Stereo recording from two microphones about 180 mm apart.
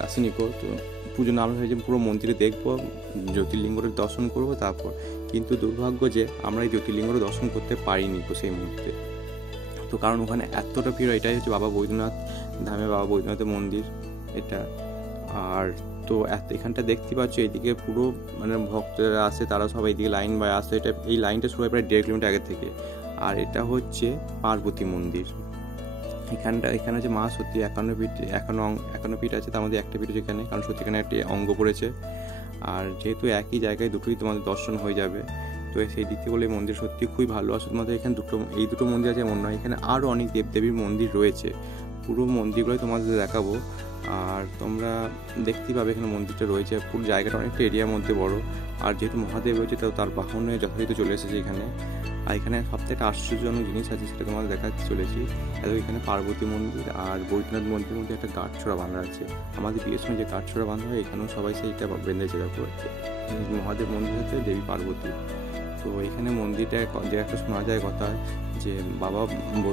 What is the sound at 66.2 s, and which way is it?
Speech, 15° right (ahead or behind).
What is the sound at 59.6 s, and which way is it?
Speech, 15° right (ahead or behind).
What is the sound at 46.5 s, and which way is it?
Speech, 20° right (ahead or behind).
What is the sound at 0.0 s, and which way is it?
Speech, 25° right (ahead or behind).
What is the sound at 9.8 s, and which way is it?
Speech, 15° right (ahead or behind).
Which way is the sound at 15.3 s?
20° right (ahead or behind).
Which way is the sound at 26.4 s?
20° right (ahead or behind).